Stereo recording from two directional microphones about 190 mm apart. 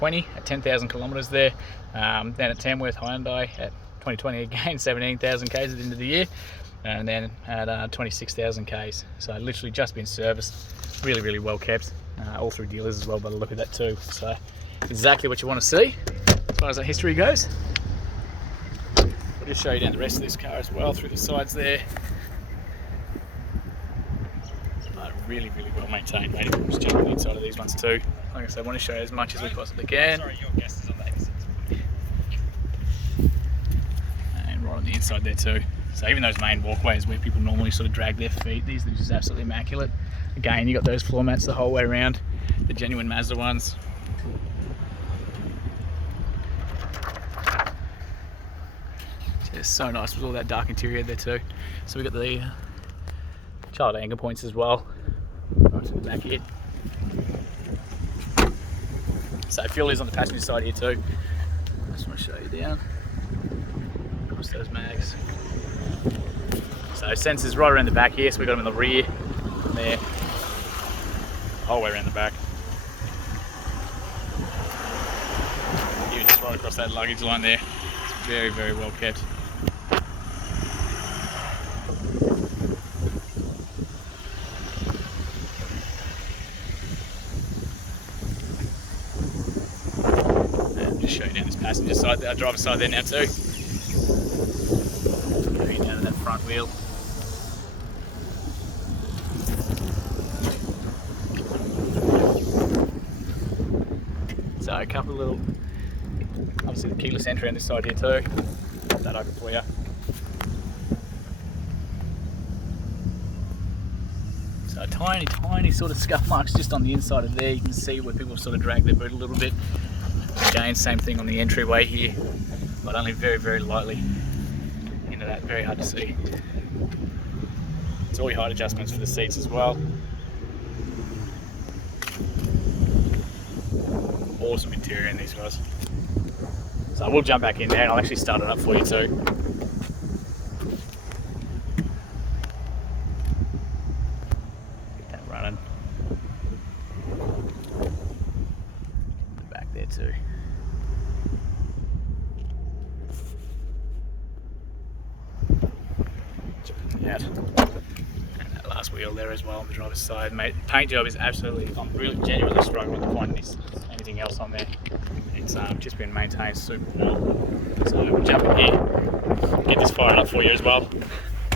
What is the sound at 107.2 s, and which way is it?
Speech, 10° left (ahead or behind).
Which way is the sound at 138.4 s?
25° left (ahead or behind).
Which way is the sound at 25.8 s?
25° right (ahead or behind).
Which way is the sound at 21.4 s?
10° right (ahead or behind).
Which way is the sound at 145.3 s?
10° right (ahead or behind).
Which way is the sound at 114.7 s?
10° right (ahead or behind).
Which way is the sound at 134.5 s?
10° right (ahead or behind).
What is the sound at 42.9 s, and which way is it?
Speech, 10° left (ahead or behind).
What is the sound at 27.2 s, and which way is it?
Speech, 25° right (ahead or behind).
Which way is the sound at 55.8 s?
15° left (ahead or behind).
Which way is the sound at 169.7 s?
30° left (ahead or behind).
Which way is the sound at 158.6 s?
5° right (ahead or behind).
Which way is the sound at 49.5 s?
10° right (ahead or behind).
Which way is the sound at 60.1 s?
15° left (ahead or behind).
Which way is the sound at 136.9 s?
5° left (ahead or behind).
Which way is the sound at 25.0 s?
10° right (ahead or behind).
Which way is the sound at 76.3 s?
5° right (ahead or behind).